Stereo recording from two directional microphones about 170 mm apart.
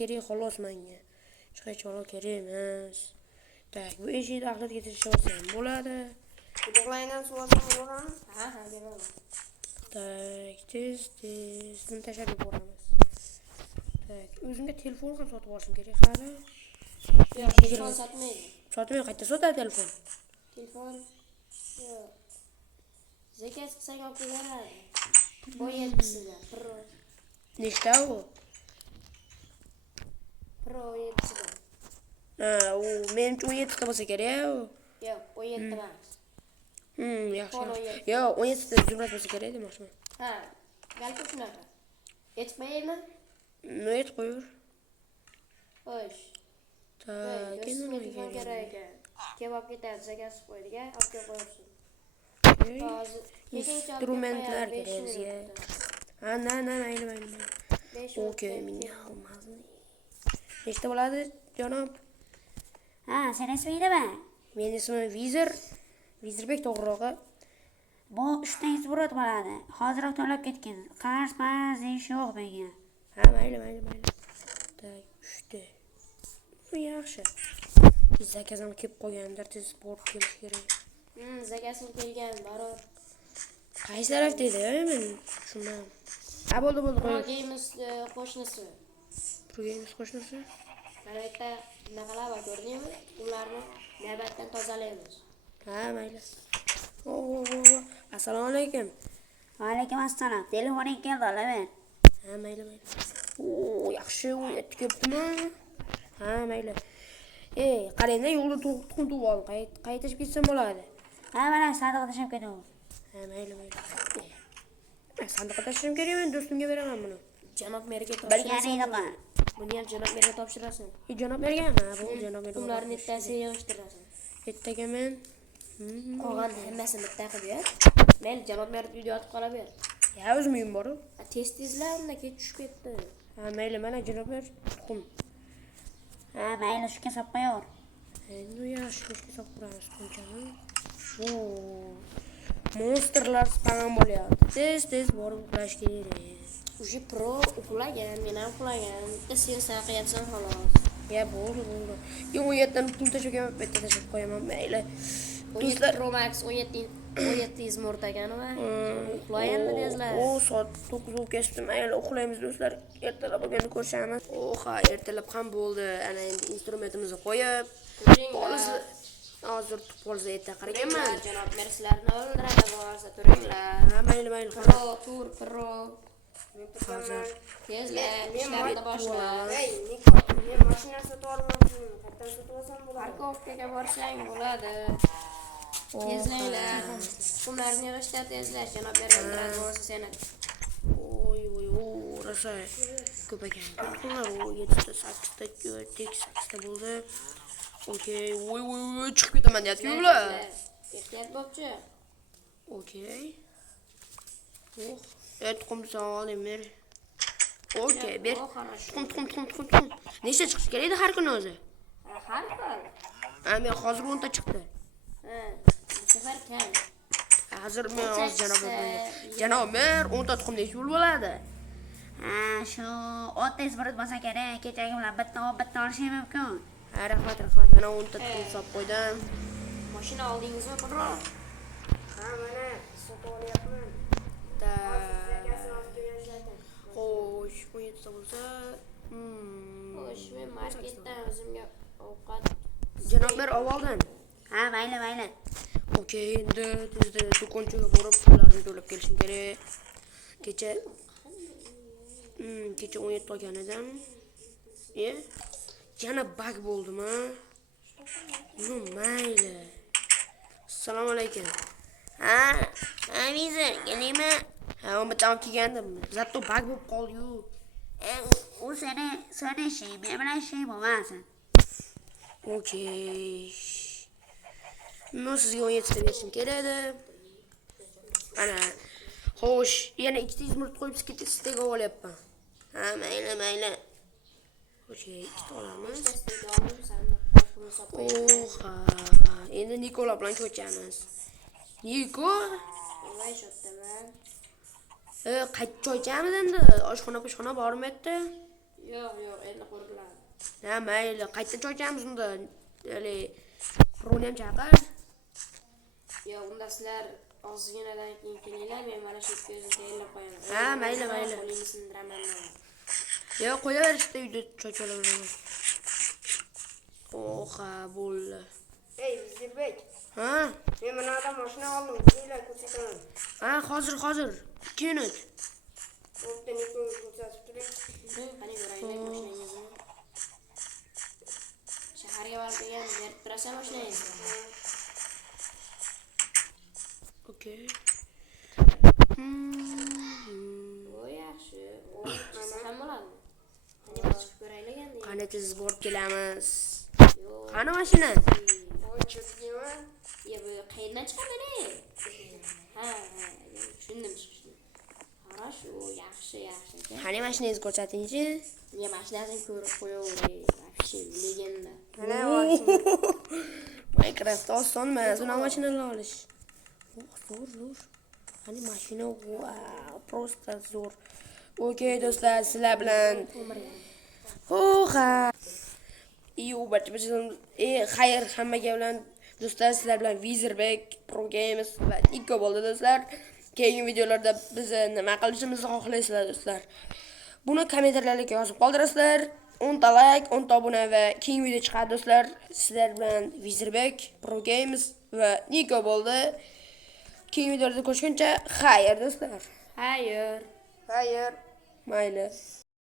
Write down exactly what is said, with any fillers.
جري خلاص منه شو شغله كريم هاس tak bu işi de aklı getirişiyorsan buladı kuduqlayından suvasan bulan ha ha gel tak tez tez montajga boramiz tak o'zimga telefon ham sotib olishim kerak hali yo'q telefon sotmaydi sotmaydi qayerda sotadi telefon telefon yo'q zakaz qilsang olib beradi boyatmisida pro nechta u pro yetisida Ha, u menimcha o'n yettita bo'lsa kerak. Yo'q, o'n yetti emas. Hmm, yaxshi. Yo'q, o'n yettita jumlat bo'lsa kerak demoqchiman. Ha, balki shunaqa. Yetib qo'yaymi? No, yetib qo'yur. Xo'sh. Tak, nima kerak ekan? Kebab ketadi, zakaz qo'ydiga, olib kelib qo'yibsiz. Hozir instrumentlar kerak bizga. Ha, na, na, mayli, mayli. Okey, menga olmazni. Nechta bo'ladi, janob? Ha, sen isming nima? Mening ismim Vizir. Vizirbek to'g'rirog'i. Bu uchta izburot bo'ladi. Hoziroq to'lab ketgan. Qarz, qarz ish yo'q menga. Ha, mayli, mayli, mayli. Tak, uchta. Bu yaxshi. Zakazim kelib qolgandir, tez borib kelish kerak. Hmm, zakazim kelgan, baror. Qaysi taraf dedi, men tushunmadim. Ha, bo'ldi, bo'ldi. Progames qo'shnisi. Progames qo'shnisi? Mana yerda naqalar bor, ko'rdingmi? Ularni navbatdan tozalaymiz. Ha, mayli. O, assalomu alaykum. Va alaykum assalom. Telefoning keldi, olaver. Ha, mayli, mayli. O, yaxshi, u yerga kelibdimi? Ha, mayli. Ey, qarangda yo'lda to'qib oldim. Qaytib ketsam bo'ladi. Ha, mana sandiqqa tashlab ketaman. Ha, mayli, mayli. Sandiqqa tashlashim kerakmi? Do'stimga beraman buni. Janob merga topshirasan. Buni ham janob merga topshirasan. E, janob merga ham, bu janob merga. Ularni bittasiga yig'ishtirasan. Bittaga men qolgan hammasini bitta qilib ber. Men janob merga video yotib qola ber. Ya, o'zim uyim bor-ku. Tez-tezlar unda kech tushib ketdi. Ha, mayli, mana janob mer tuxum. Ha, mayli, shunga solib qo'yaver. Endi yaxshi, shunga solib qo'yamiz qanchami? O, monsterlar spam bo'lyapti. Tez-tez borib uxlash kerak. Уже pro uxlagan, men ham uxlagan. Bitta sen saqiyatsan xolos. Ya, bo'ldi, bo'ldi. Yo, u yerdan pul tashlagan, bitta tashlab qo'yaman, mayli. Do'stlar, Pro Max o'n yetti izmort ekan va uxlayapmi deyazlar. O, soat to'qqiz bo'lib ketdi, mayli, uxlaymiz do'stlar. Ertalab bo'lganda ko'rishamiz. Oha, ertalab ham bo'ldi. Ana endi instrumentimizni qo'yib, hozir hozir polza etta qaraganman. Janob merslarni o'ldiradi, bo'lsa turinglar. Ha, mayli, mayli. Pro, tur, pro. Hozir tezlar, ishlarni boshla. Ey, men mashina sotib olmoqchiman. Qayerdan sotib olsam bo'ladi? Parkovkaga borsang bo'ladi. Tezlaylar. Qumlarni yig'ishda tezlash, janob beradilar, bo'lsa seni. Oy, oy, oy, rosa ko'p ekan. Qumlar o yettita, sakkizta, tek sakkizta bo'ldi. Okey, oy, oy, oy, chiqib ketaman deyapti-ku ular. Ehtiyot bo'pchi. Okey. Oh. Evet komutan alayım ver. Okey bir. Tuxum tuxum tuxum tuxum tuxum. Neyse çıkış geleydi her gün özü. Her gün. Ama hazır onda çıktı. He. Bu sefer kel. Hazır mı az canım? Canım ver onda tuxum ne iş oladı? Ha şu o tez bırakmasa gerek. Geçen gün bitti bitti şey mümkün. Ha rahmet rahmet bana onda tuxum sap koydum. Maşını aldınız mı bro? Ha bana soto yapın. Da. Hoş bu yetsa bolsa. Hmm. Hoş men marketdan o'zimga ovqat. Janoblar avvaldan. Ha mayli mayli. Okey endi tezda do'konchaga borib pullarni to'lab kelishim kerak. Kecha Hmm, kecha o'n yetti olgan edim. E? Yana bug bo'ldimi? No mayli. Assalomu alaykum. Ha, Aviza, kelingmi? Ha, men tam kelgandim. Zato bug bo'lib qoldi-yu. E, u seni, seni şey, men bilan şey bo'lmasin. Okey. Men sizga o'n yetti berishim kerak edi. Ana. Xo'sh, yana ikkita yuz minut qo'yib stek olyapman. Ha, mayli, mayli. Okey, ikkita olamiz. Oha, endi Nikola bilan ko'chamiz. Niko? Voy shotaman. E, qaytib choychamiz endi? Oshxona pishxona bormayapti? Yo'q, yo'q, endi qo'rqiladi. Ha, mayli, qaytib choychamiz unda. Hali Roni ham chaqir. Yo'q, unda sizlar ozginadan keyin kelinglar, men mana shu yerga tayyorlab qo'yaman. Ha, mayli, mayli. Qo'lingni sindiraman. Yo'q, qo'yaverishdi uyda choychalayveramiz. Oha, bo'ldi. Ey, Zirbek. Ha? Men mana adam mashina oldim, kelinglar ko'rsataman. Ha, hozir, hozir. ikki minut. Bo'pti, Nikola ko'rsatib turing. Qani ko'raylik mashinangizni. Shaharga borib degan berib turasizmi mashinangizni? Okey. Hmm. O yaxshi. O ham bo'ladi. Qani chiqib ko'raylik endi. Qani tez borib kelamiz. Qani mashina? Voy cho'tgimi? Ya bu qayerdan chiqadi? Ha, tushundim chiqishni. Хорошо, yaxshi, yaxshi. Qani mashinangizni ko'rsatingchi? Men mashinasini ko'rib qo'yaveray. Вообще legenda. Mana Minecraft oson emas, buni mashinalarni olish. Zo'r, zo'r. Qani mashina, wow, просто zo'r. Okey do'stlar, sizlar bilan Oha. Iyo, barcha e xayr hammaga bilan do'stlar, sizlar bilan Vizirbek Pro Games va Niko bo'ldi do'stlar. Keyingi videolarda biz nima qilishimizni xohlaysizlar do'stlar. Buni kommentarlarga yozib qoldirasizlar. o'n ta like, o'n ta obuna va keyingi video chiqadi do'stlar. Sizlar bilan Vizirbek Pro Games va Niko bo'ldi. Keyingi videolarda ko'rishguncha xayr do'stlar. Xayr. Xayr. Mayli.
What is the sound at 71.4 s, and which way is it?
Speech, 5° right (ahead or behind).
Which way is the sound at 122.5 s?
20° right (ahead or behind).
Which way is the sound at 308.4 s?
30° right (ahead or behind).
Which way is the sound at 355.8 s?
30° right (ahead or behind).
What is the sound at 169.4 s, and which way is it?
Speech, 10° left (ahead or behind).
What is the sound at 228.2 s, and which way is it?
A woman's voice, 15° right (ahead or behind).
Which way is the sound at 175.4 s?
40° right (ahead or behind).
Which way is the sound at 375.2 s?
15° left (ahead or behind).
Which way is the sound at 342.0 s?
10° left (ahead or behind).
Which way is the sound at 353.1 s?
55° right (ahead or behind).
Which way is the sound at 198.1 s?
5° left (ahead or behind).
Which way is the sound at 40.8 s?
55° right (ahead or behind).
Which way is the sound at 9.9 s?
10° right (ahead or behind).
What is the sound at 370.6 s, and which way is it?
Speech, 15° right (ahead or behind).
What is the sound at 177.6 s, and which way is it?
A woman's voice, 30° right (ahead or behind).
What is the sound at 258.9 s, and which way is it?
Speech, 5° right (ahead or behind).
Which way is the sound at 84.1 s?
5° right (ahead or behind).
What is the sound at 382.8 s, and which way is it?
Speech, 10° left (ahead or behind).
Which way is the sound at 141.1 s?
55° right (ahead or behind).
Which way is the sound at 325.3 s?
50° right (ahead or behind).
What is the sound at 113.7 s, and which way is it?
Speech, 55° right (ahead or behind).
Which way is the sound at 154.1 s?
5° right (ahead or behind).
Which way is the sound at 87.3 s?
30° right (ahead or behind).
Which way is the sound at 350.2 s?
30° right (ahead or behind).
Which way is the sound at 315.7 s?
50° right (ahead or behind).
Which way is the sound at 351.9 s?
60° right (ahead or behind).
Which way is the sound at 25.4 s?
20° right (ahead or behind).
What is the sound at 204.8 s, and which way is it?
Speech, 5° right (ahead or behind).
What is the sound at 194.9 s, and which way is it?
Speech, 5° left (ahead or behind).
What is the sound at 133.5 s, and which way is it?
A woman's voice, 5° left (ahead or behind).